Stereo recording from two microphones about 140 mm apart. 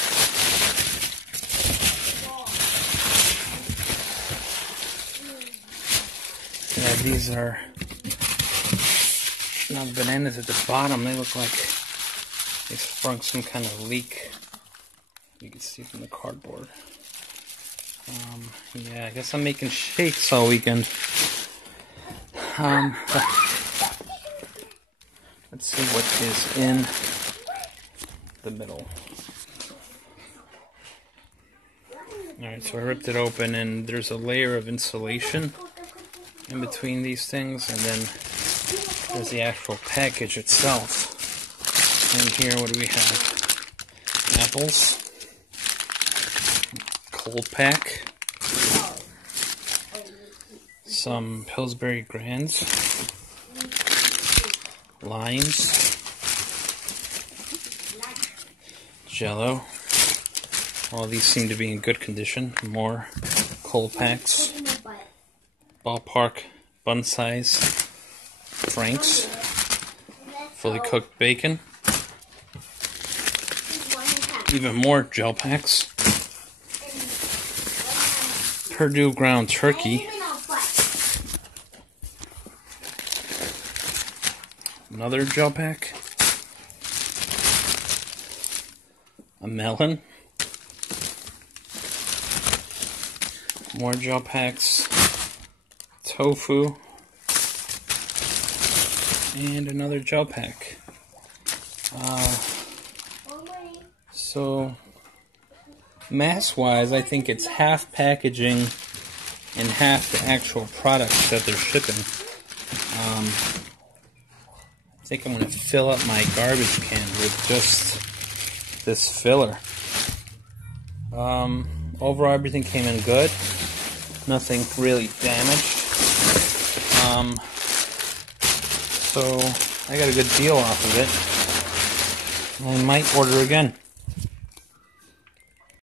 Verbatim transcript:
Yeah, these are now the bananas at the bottom. They look like they sprung some kind of leak. You can see from the cardboard. Um, yeah, I guess I'm making shakes all weekend. Um, let's see what is in the middle. Alright, so I ripped it open and there's a layer of insulation in between these things, and then there's the actual package itself. And here, what do we have? Apples. Cold pack. Some Pillsbury Grands. Limes. Jello. All these seem to be in good condition. More cold packs. Ballpark bun size Franks. Fully cooked bacon. Even more gel packs. Perdue ground turkey. Another gel pack. A melon. More gel packs. Tofu. And another gel pack. Uh, so, mass-wise, I think it's half packaging and half the actual products that they're shipping. Um, I think I'm going to fill up my garbage can with just this filler. Um, overall, everything came in good. Nothing really damaged. Um, so, I got a good deal off of it. I might order again.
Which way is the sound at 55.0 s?
Centre (ahead or behind).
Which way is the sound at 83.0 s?
25° right (ahead or behind).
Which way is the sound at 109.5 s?
30° right (ahead or behind).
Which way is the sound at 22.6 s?
10° right (ahead or behind).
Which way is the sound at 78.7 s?
Centre (ahead or behind).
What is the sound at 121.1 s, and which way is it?
Speech, 20° right (ahead or behind).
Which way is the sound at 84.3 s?
10° right (ahead or behind).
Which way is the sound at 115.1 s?
30° right (ahead or behind).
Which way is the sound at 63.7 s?
20° right (ahead or behind).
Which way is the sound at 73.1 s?
15° right (ahead or behind).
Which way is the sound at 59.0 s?
Centre (ahead or behind).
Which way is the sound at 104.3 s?
15° right (ahead or behind).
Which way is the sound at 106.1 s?
25° right (ahead or behind).